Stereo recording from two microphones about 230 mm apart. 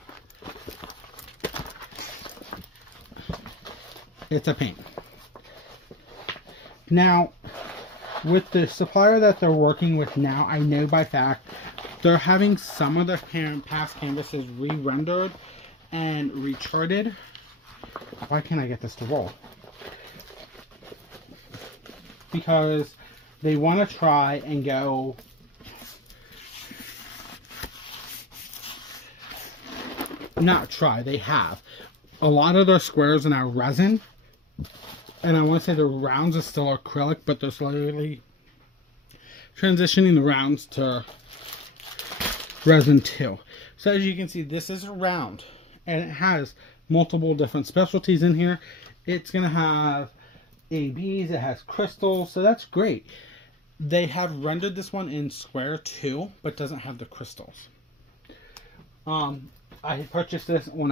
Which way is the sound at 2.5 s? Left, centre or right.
Left.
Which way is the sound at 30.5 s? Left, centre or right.
Left.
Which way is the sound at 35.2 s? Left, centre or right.
Left.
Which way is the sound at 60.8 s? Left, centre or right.
Left.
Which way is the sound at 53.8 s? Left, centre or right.
Left.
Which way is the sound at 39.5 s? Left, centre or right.
Left.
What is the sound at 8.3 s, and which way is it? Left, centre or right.
Speech, left.